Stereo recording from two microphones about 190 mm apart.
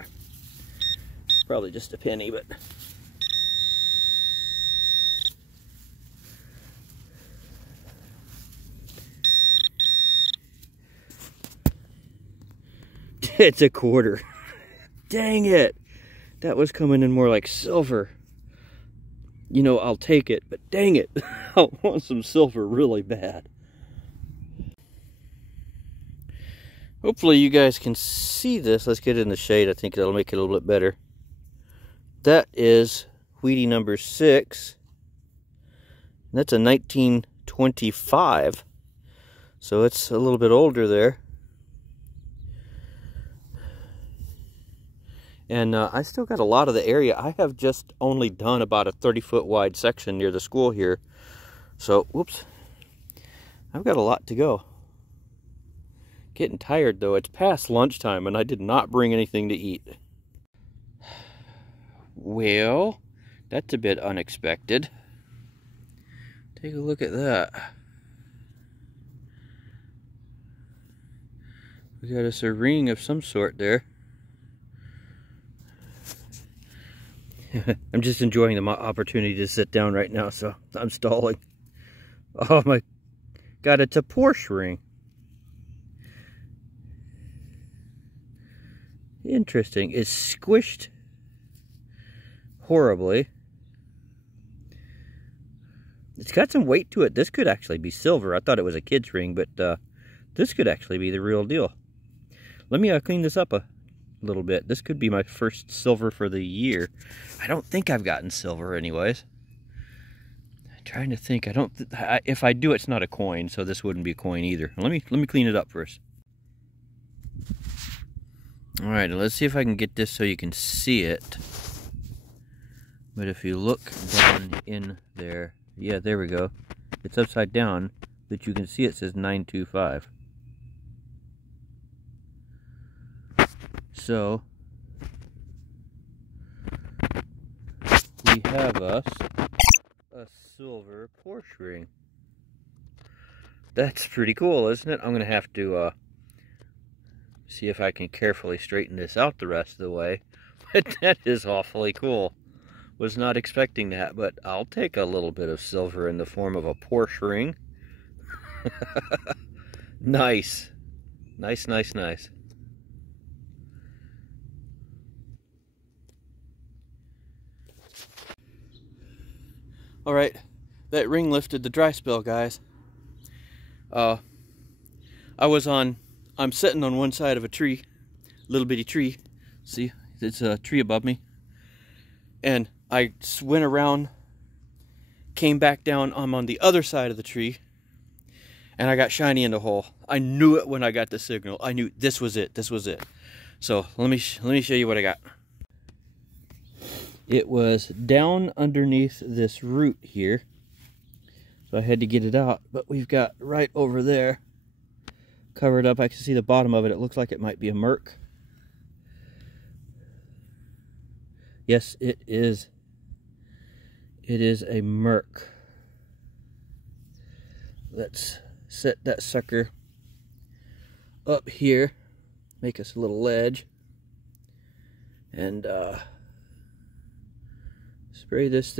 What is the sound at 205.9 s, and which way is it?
Speech, 25° right (ahead or behind).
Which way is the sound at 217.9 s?
50° right (ahead or behind).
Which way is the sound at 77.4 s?
10° right (ahead or behind).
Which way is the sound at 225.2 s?
30° right (ahead or behind).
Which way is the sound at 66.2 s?
Centre (ahead or behind).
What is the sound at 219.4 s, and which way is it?
Speech, 35° right (ahead or behind).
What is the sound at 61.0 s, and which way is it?
Gasp, 5° right (ahead or behind).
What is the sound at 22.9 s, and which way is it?
Speech, 10° right (ahead or behind).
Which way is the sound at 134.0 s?
10° right (ahead or behind).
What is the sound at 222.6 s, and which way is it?
Speech, 25° right (ahead or behind).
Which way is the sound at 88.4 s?
10° right (ahead or behind).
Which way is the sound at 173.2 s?
5° right (ahead or behind).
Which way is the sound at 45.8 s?
15° right (ahead or behind).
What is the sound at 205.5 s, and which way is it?
Speech, 25° right (ahead or behind).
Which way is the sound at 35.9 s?
5° left (ahead or behind).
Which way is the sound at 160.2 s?
10° right (ahead or behind).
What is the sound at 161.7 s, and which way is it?
Speech, 10° right (ahead or behind).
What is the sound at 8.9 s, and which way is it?
Alarm clock, 15° left (ahead or behind).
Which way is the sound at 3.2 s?
5° left (ahead or behind).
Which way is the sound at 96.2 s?
10° right (ahead or behind).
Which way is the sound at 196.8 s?
25° right (ahead or behind).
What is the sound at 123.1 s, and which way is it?
Speech, centre (ahead or behind).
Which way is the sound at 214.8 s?
30° right (ahead or behind).